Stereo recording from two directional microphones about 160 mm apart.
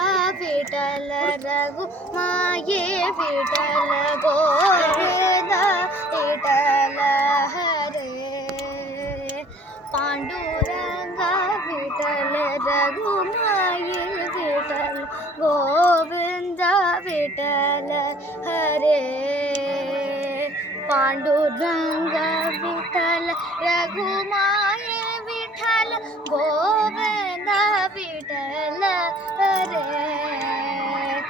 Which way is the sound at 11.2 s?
5° left (ahead or behind).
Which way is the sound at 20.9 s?
10° right (ahead or behind).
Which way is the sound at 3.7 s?
5° left (ahead or behind).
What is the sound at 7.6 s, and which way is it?
Child singing, 25° left (ahead or behind).